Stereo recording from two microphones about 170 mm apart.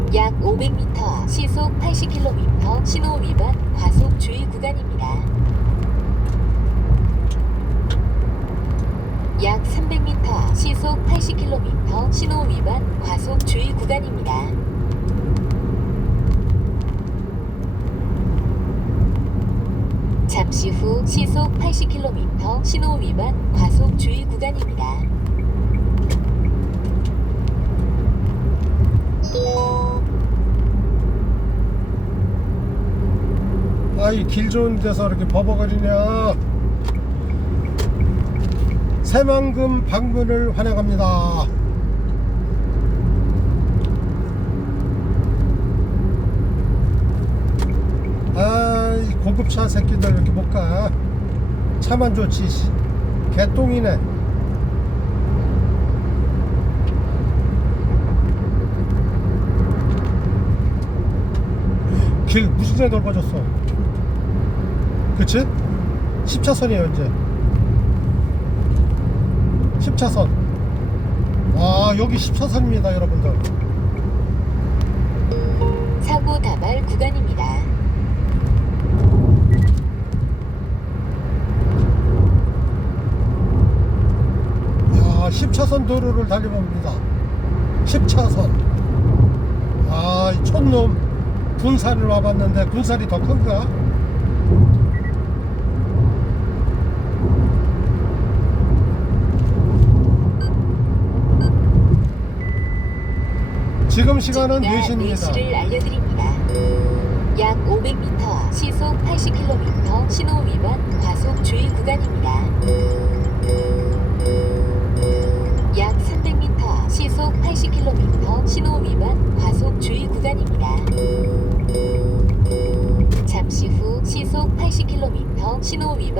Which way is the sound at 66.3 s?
25° right (ahead or behind).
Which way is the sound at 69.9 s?
25° right (ahead or behind).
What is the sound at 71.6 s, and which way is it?
Speech, 25° right (ahead or behind).